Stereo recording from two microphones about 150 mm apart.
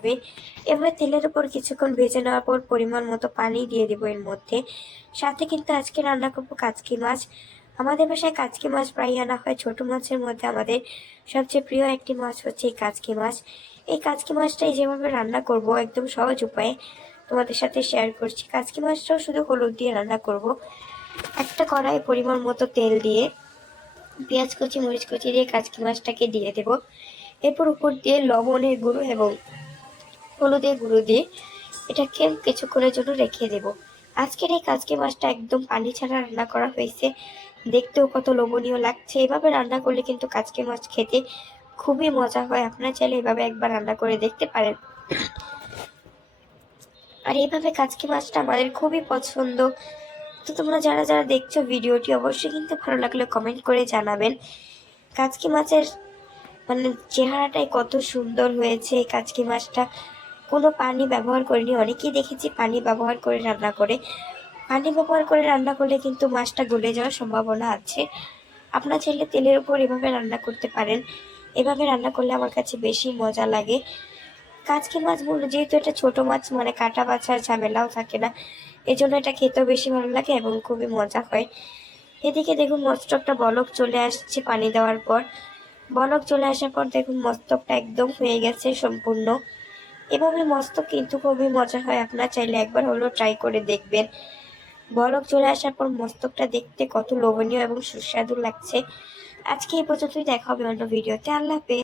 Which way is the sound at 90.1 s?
Centre (ahead or behind).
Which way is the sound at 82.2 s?
Centre (ahead or behind).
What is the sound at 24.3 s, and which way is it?
A woman's voice, 5° left (ahead or behind).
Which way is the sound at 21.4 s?
Centre (ahead or behind).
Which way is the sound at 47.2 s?
Centre (ahead or behind).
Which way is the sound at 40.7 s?
5° left (ahead or behind).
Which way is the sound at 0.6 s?
10° left (ahead or behind).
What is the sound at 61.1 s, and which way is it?
A woman's voice, 5° left (ahead or behind).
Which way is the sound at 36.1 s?
20° left (ahead or behind).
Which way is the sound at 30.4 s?
5° left (ahead or behind).